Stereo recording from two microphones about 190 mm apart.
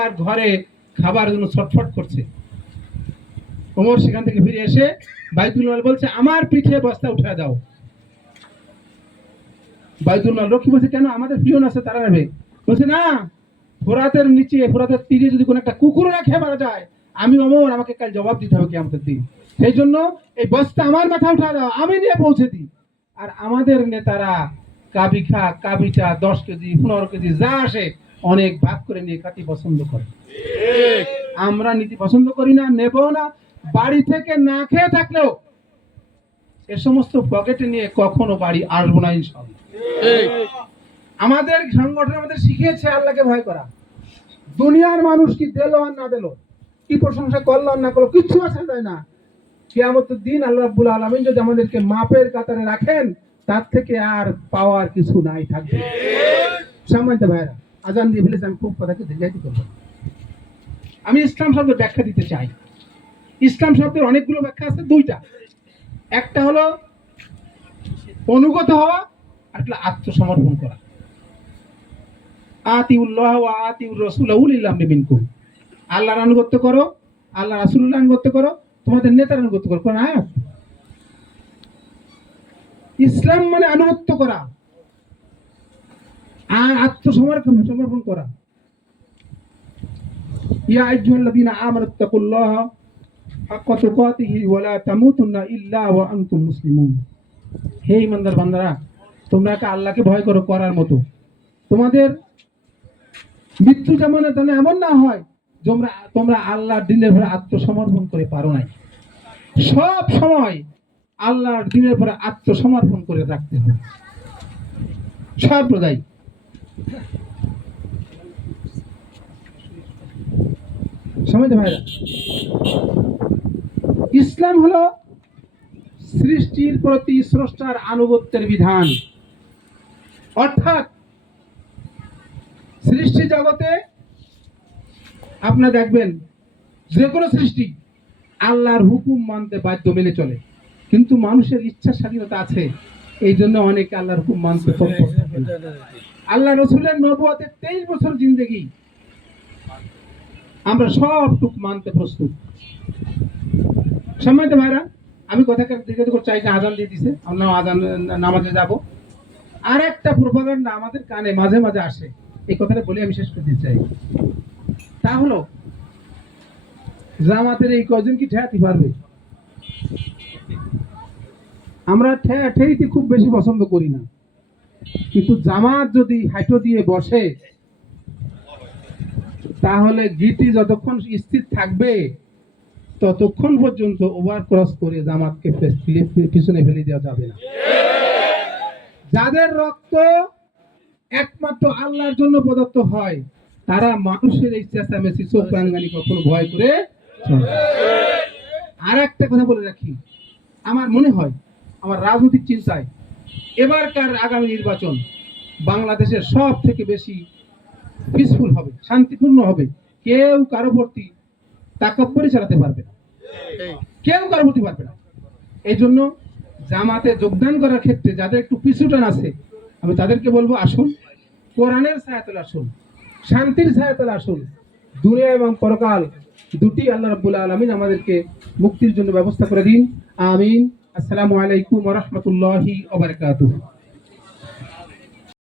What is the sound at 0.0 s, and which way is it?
A man's voice, 35° right (ahead or behind).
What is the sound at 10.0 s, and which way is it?
A man's voice, 40° right (ahead or behind).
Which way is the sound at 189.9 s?
65° right (ahead or behind).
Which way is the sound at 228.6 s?
40° right (ahead or behind).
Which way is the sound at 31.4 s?
40° right (ahead or behind).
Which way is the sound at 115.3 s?
50° right (ahead or behind).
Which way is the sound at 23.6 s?
35° right (ahead or behind).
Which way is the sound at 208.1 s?
50° right (ahead or behind).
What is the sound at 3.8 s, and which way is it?
A man's voice, 45° right (ahead or behind).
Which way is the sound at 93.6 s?
60° right (ahead or behind).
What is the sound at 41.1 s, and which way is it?
A man's voice, 40° right (ahead or behind).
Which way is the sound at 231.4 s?
55° right (ahead or behind).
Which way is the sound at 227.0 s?
50° right (ahead or behind).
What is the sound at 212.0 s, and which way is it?
Speech, 55° right (ahead or behind).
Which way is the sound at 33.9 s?
40° right (ahead or behind).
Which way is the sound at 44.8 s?
15° right (ahead or behind).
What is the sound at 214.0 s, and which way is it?
A man's voice, 55° right (ahead or behind).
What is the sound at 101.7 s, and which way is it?
Speech, 55° right (ahead or behind).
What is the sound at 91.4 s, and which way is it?
A woman's voice, 55° right (ahead or behind).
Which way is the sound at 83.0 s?
55° right (ahead or behind).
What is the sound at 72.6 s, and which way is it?
Speech, 40° right (ahead or behind).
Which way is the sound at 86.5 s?
60° right (ahead or behind).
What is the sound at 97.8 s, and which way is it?
A man's voice, 55° right (ahead or behind).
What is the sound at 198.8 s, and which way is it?
A man's voice, 55° right (ahead or behind).